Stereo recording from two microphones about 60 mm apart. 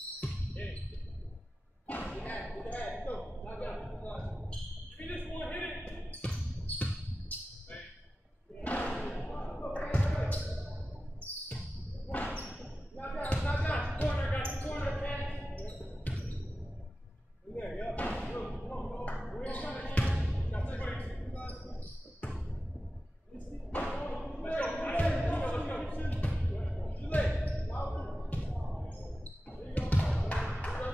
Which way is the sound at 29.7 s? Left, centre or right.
Left.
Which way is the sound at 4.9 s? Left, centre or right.
Left.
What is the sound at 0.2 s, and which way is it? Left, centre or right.
Basketball bounce, left.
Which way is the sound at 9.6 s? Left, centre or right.
Left.